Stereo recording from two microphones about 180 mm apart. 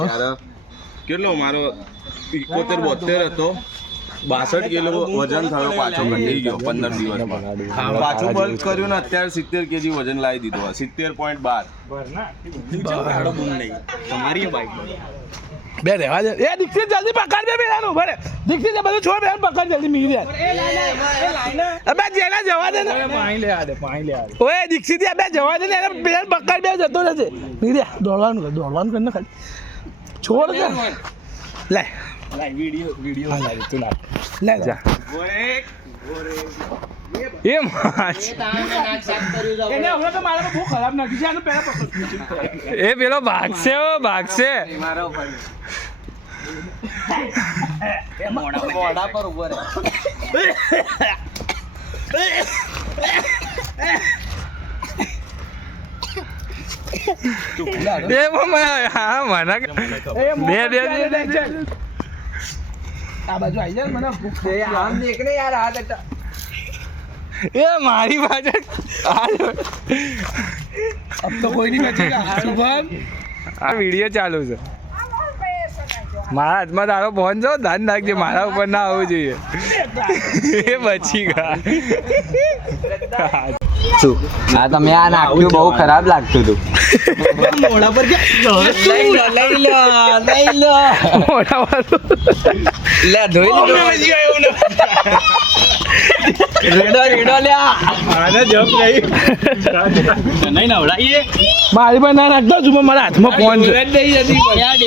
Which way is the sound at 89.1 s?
55° right (ahead or behind).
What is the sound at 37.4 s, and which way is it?
Speech, 15° left (ahead or behind).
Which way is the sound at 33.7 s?
60° left (ahead or behind).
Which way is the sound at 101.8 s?
30° right (ahead or behind).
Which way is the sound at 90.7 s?
15° right (ahead or behind).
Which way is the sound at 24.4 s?
15° left (ahead or behind).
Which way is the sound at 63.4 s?
60° left (ahead or behind).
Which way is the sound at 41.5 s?
20° left (ahead or behind).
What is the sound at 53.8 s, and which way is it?
Speech, 90° left.